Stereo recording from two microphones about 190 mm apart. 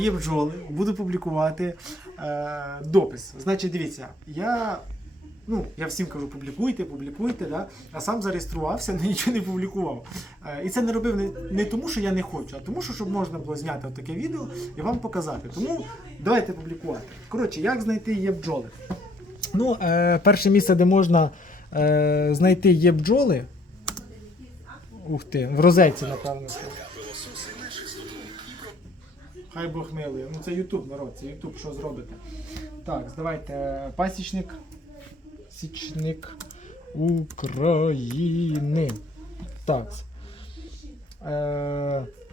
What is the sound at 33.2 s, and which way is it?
Speech, 5° right (ahead or behind).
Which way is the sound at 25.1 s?
55° left (ahead or behind).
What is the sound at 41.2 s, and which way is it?
Speech, 20° left (ahead or behind).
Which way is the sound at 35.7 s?
25° left (ahead or behind).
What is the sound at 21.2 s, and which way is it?
Speech, 45° left (ahead or behind).